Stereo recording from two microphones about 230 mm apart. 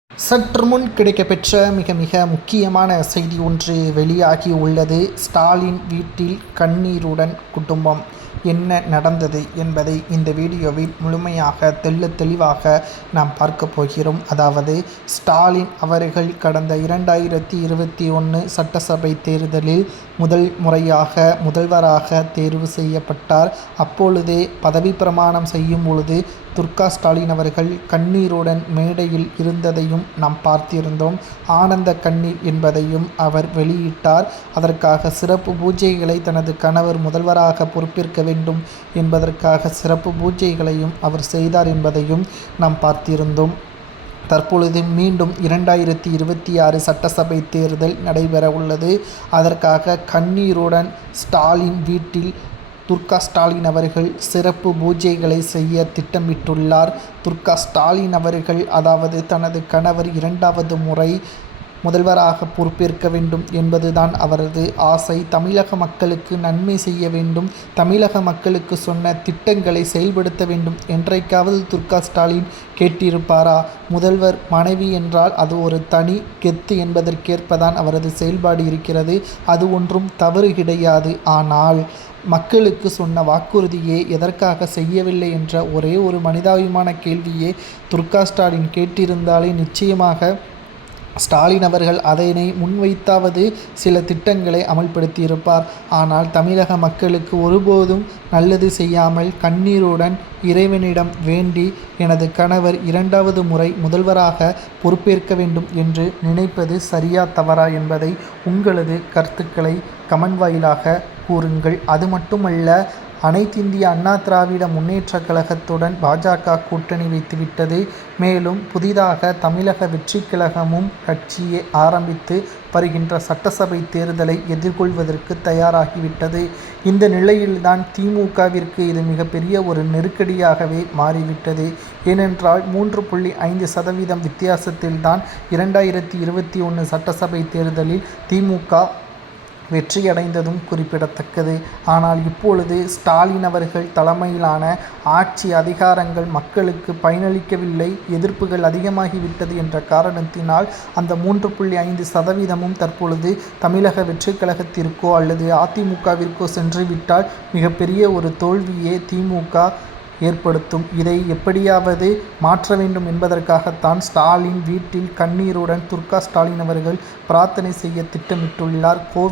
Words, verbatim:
சற்று முன் கிடைக்கப்பெற்ற மிக மிக முக்கியமான செய்தி ஒன்று வெளியாகி உள்ளது. ஸ்டாலின் வீட்டில் கண்ணீருடன் குடும்பம். என்ன நடந்தது என்பதை இந்த வீடியோவில் முழுமையாக தெள்ள தெளிவாக நாம் பார்க்க போகிறோம். அதாவது ஸ்டாலின் அவர்கள் கடந்த இரண்டாயிரத்தி இருபத்தி ஒன்று சட்டசபை தேர்தலில் முதல் முறையாக முதல்வராக தேர்வு செய்யப்பட்டார். அப்பொழுதே பதவி பிரமாணம் செய்யும் பொழுது துர்கா ஸ்டாலின் அவர்கள் கண்ணீருடன் மேடையில் இருந்ததையும் நாம் பார்த்திருந்தோம். ஆனந்த கண்ணீர் என்பதையும் அவர் வெளியிட்டார். அதற்காக சிறப்பு பூஜைகளை தனது கணவர் முதல்வராக பொறுப்பேற்க வேண்டும் என்பதற்காக சிறப்பு பூஜைகளையும் அவர் செய்தார் என்பதையும் நாம் பார்த்திருந்தோம். தற்பொழுது மீண்டும் இரண்டாயிரத்தி இருபத்தி ஆறு சட்டசபை தேர்தல் நடைபெற உள்ளது. அதற்காக கண்ணீருடன் ஸ்டாலின் வீட்டில் துர்கா ஸ்டாலின் அவர்கள் சிறப்பு பூஜைகளை செய்ய திட்டமிட்டுள்ளார். துர்கா ஸ்டாலின் அவர்கள் அதாவது தனது கணவர் இரண்டாவது முறை முதல்வராக பொறுப்பேற்க வேண்டும் என்பதுதான் அவரது ஆசை. தமிழக மக்களுக்கு நன்மை செய்ய வேண்டும், தமிழக மக்களுக்கு சொன்ன திட்டங்களை செயல்படுத்த வேண்டும் என்றைக்காவது துர்கா ஸ்டாலின் கேட்டிருப்பாரா? முதல்வர் மனைவி என்றால் அது ஒரு தனி கெத்து என்பதற்கேற்பதான் அவரது செயல்பாடு இருக்கிறது. அது ஒன்றும் தவறு கிடையாது. ஆனால் மக்களுக்கு சொன்ன வாக்குறுதியை எதற்காக செய்யவில்லை என்ற ஒரே ஒரு மனிதாபிமான கேள்வியே துர்கா ஸ்டாலின் கேட்டிருந்தாலே நிச்சயமாக ஸ்டாலின் அவர்கள் அதனை முன்வைத்தாவது சில திட்டங்களை அமல்படுத்தியிருப்பார். ஆனால் தமிழக மக்களுக்கு ஒருபோதும் நல்லது செய்யாமல் கண்ணீருடன் இறைவனிடம் வேண்டி எனது கணவர் இரண்டாவது முறை முதல்வராக பொறுப்பேற்க வேண்டும் என்று நினைப்பது சரியா தவறா என்பதை உங்களது கருத்துக்களை கமெண்ட் வாயிலாக கூறுங்கள். அது மட்டுமல்ல, அனைத்திந்திய அண்ணா திராவிட முன்னேற்ற கழகத்துடன் பாஜக கூட்டணி வைத்துவிட்டது. மேலும் புதிதாக தமிழக வெற்றி கழகமும் கட்சியை ஆரம்பித்து வருகின்ற சட்டசபை தேர்தலை எதிர்கொள்வதற்கு தயாராகிவிட்டது. இந்த நிலையில்தான் திமுகவிற்கு இது மிகப்பெரிய ஒரு நெருக்கடியாகவே மாறிவிட்டது. ஏனென்றால் மூன்று புள்ளி ஐந்து சதவீதம் வித்தியாசத்தில்தான் இரண்டாயிரத்தி இருபத்தி ஒன்று சட்டசபை தேர்தலில் திமுக வெற்றியடைந்ததும் குறிப்பிடத்தக்கது. ஆனால் இப்பொழுது ஸ்டாலின் அவர்கள் தலைமையிலான ஆட்சி அதிகாரங்கள் மக்களுக்கு பயனளிக்கவில்லை, எதிர்ப்புகள் அதிகமாகிவிட்டது என்ற காரணத்தினால் அந்த மூன்று புள்ளி ஐந்து சதவீதமும் தற்பொழுது தமிழக வெற்றி கழகத்திற்கோ அல்லது அதிமுகவிற்கோ சென்றுவிட்டால் மிகப்பெரிய ஒரு தோல்வியே திமுக ஏற்படுத்தும். இதை எப்படியாவது மாற்ற வேண்டும் என்பதற்காகத்தான் ஸ்டாலின் வீட்டில் கண்ணீருடன் துர்கா ஸ்டாலின் அவர்கள் பிரார்த்தனை செய்ய திட்டமிட்டுள்ளார். கோவில்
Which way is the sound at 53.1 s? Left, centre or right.
Right.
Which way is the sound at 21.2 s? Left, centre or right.
Right.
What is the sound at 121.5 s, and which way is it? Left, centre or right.
Speech, centre.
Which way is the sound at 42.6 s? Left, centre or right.
Right.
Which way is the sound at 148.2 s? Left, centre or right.
Centre.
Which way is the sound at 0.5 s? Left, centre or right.
Right.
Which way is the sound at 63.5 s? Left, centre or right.
Right.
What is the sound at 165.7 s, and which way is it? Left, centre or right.
A woman's voice, centre.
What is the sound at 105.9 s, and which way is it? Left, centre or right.
Speech, right.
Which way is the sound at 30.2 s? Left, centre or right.
Right.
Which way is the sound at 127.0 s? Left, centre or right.
Centre.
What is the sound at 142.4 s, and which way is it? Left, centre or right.
Speech, centre.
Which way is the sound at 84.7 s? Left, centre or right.
Right.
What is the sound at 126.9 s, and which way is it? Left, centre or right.
Speech, centre.